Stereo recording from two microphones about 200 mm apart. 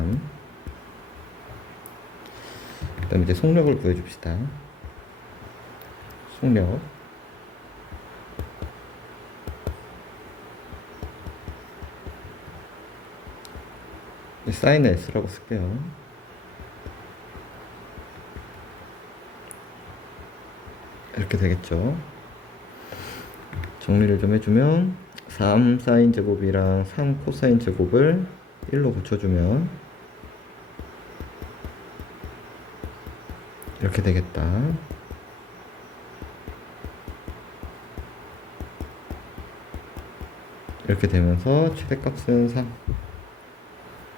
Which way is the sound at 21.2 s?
45° left (ahead or behind).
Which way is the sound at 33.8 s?
45° left (ahead or behind).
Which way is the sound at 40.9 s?
40° left (ahead or behind).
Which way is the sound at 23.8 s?
40° left (ahead or behind).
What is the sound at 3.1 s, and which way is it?
Speech, 40° left (ahead or behind).